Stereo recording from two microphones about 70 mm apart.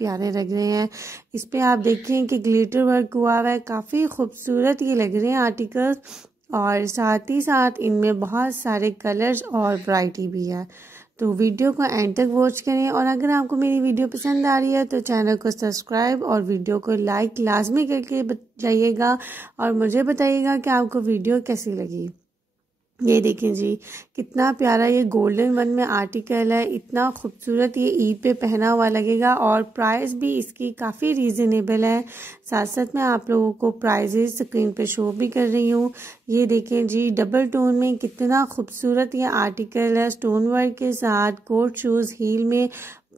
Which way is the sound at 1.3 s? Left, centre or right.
Right.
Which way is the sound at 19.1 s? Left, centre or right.
Right.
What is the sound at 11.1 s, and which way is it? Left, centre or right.
Speech, right.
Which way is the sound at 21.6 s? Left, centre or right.
Right.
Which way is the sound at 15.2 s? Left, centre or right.
Right.